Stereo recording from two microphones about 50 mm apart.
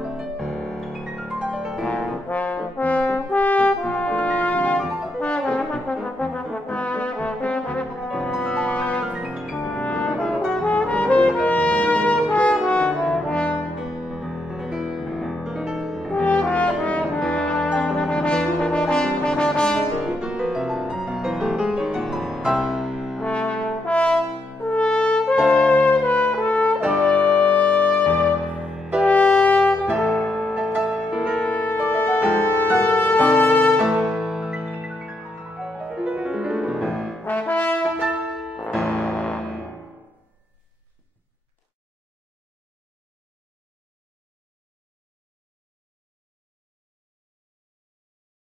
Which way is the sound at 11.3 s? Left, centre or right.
Left.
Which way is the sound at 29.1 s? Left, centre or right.
Left.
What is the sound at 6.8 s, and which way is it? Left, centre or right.
Trombone, left.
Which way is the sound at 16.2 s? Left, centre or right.
Left.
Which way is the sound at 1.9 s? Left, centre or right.
Left.